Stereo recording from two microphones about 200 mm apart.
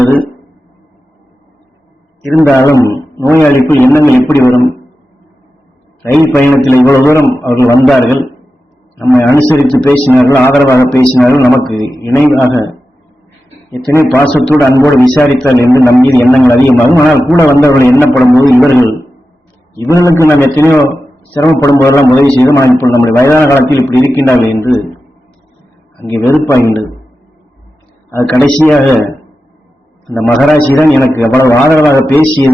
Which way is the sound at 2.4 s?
15° left (ahead or behind).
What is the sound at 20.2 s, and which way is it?
A man's voice, 15° left (ahead or behind).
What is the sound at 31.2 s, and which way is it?
A man's voice, 15° left (ahead or behind).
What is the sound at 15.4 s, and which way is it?
A man's voice, 15° left (ahead or behind).